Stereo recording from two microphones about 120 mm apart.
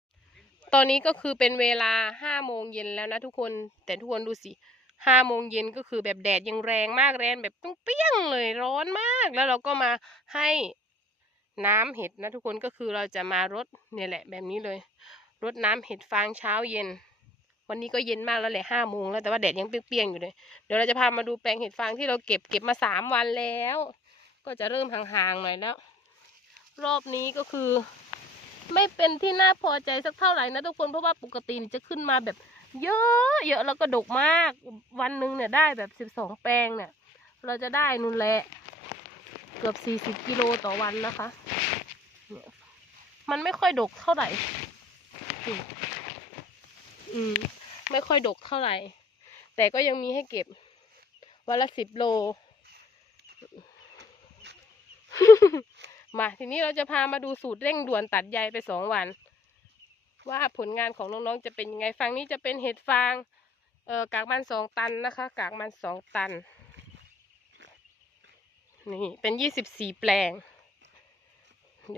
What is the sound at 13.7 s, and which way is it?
Speech, 5° left (ahead or behind).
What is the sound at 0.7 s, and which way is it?
Speech, 10° left (ahead or behind).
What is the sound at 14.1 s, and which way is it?
Speech, 5° right (ahead or behind).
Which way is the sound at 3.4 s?
20° left (ahead or behind).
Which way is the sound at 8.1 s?
Centre (ahead or behind).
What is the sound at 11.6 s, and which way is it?
Speech, 20° right (ahead or behind).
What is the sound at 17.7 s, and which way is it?
Speech, centre (ahead or behind).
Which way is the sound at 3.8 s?
Centre (ahead or behind).